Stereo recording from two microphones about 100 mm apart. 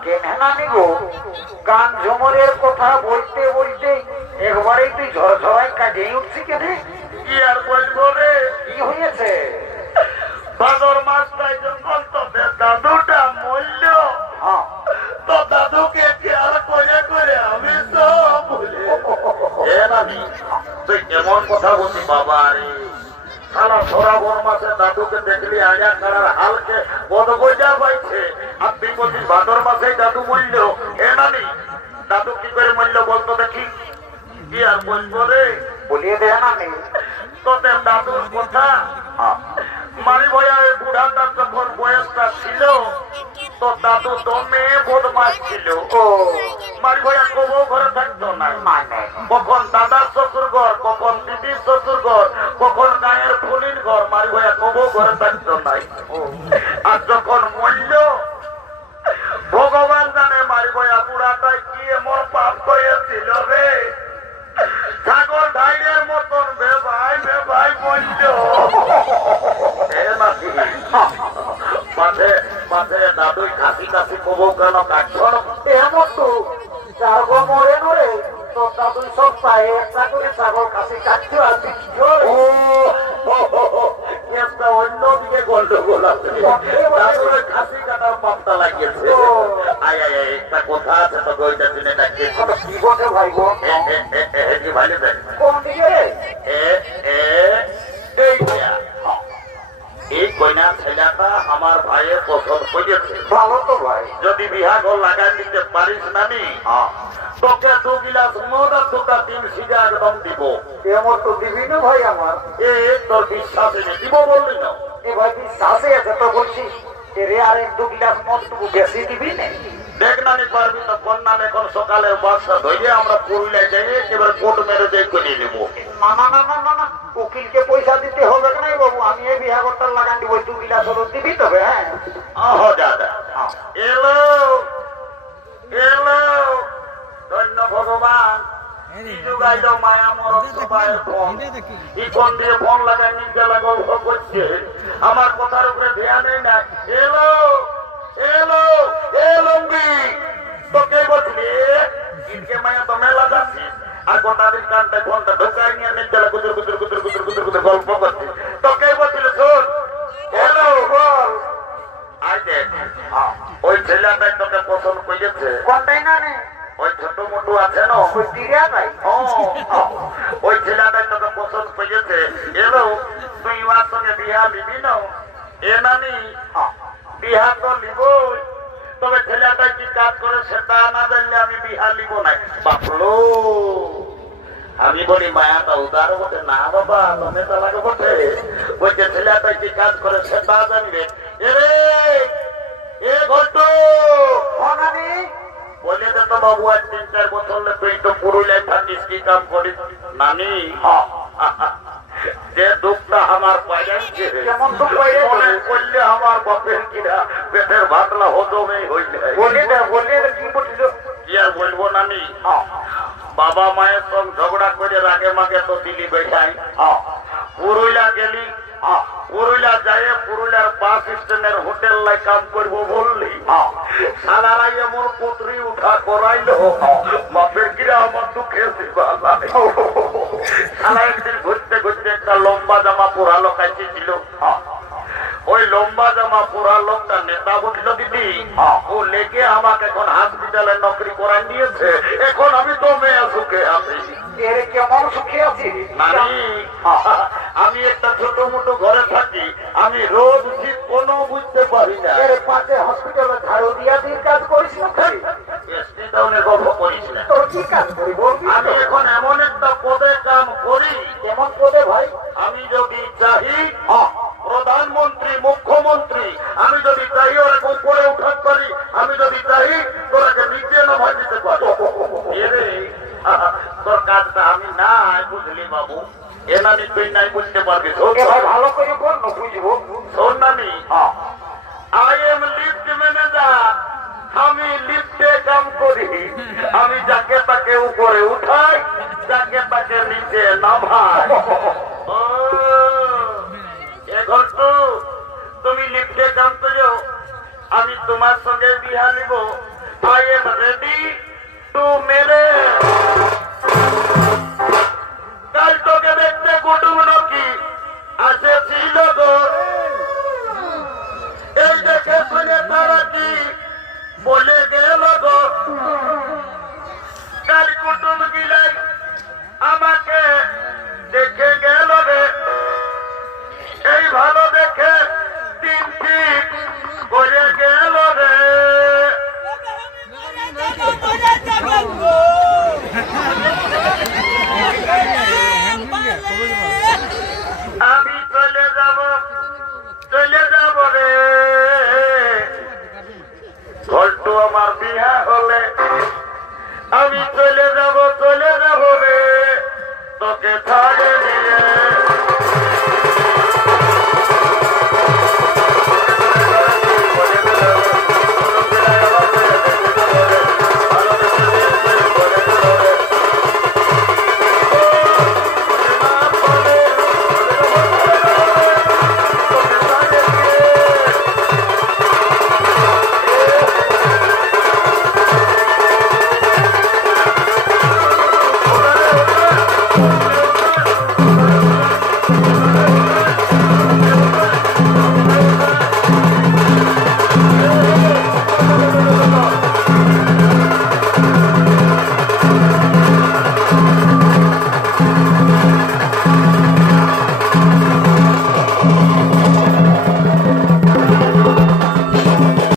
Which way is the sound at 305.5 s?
85° right.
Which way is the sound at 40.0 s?
55° right (ahead or behind).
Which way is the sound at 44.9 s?
30° right (ahead or behind).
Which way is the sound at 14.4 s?
65° right (ahead or behind).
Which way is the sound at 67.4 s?
40° right (ahead or behind).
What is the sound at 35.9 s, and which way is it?
A man's voice, 50° right (ahead or behind).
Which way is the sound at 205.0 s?
55° right (ahead or behind).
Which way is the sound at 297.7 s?
65° right (ahead or behind).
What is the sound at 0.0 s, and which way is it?
A man's voice, 50° right (ahead or behind).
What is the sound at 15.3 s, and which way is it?
Chant, 80° right.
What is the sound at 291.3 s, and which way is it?
Snicker, 20° right (ahead or behind).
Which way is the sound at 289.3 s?
55° right (ahead or behind).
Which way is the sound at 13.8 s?
50° right (ahead or behind).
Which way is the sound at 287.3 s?
55° right (ahead or behind).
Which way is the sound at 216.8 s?
90° right.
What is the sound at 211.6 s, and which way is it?
A man's voice, 45° right (ahead or behind).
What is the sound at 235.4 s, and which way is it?
A man's voice, 55° right (ahead or behind).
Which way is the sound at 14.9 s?
90° right.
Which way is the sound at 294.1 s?
70° right (ahead or behind).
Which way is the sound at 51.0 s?
50° right (ahead or behind).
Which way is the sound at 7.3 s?
60° right (ahead or behind).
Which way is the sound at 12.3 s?
45° right (ahead or behind).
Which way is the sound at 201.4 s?
65° right (ahead or behind).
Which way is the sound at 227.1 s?
40° right (ahead or behind).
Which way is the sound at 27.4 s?
55° right (ahead or behind).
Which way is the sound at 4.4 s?
55° right (ahead or behind).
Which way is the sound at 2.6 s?
45° right (ahead or behind).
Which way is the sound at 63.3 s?
35° right (ahead or behind).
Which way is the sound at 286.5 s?
20° right (ahead or behind).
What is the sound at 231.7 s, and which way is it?
Speech, 45° right (ahead or behind).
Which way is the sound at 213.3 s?
60° right (ahead or behind).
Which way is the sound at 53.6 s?
75° right (ahead or behind).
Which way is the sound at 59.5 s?
45° right (ahead or behind).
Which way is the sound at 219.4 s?
80° right.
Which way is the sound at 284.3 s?
65° right (ahead or behind).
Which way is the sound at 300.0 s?
80° right.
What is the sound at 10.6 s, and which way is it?
A man's voice, 90° right.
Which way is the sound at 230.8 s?
35° right (ahead or behind).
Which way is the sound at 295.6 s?
80° right.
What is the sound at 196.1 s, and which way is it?
A man's voice, 55° right (ahead or behind).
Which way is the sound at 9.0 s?
75° right (ahead or behind).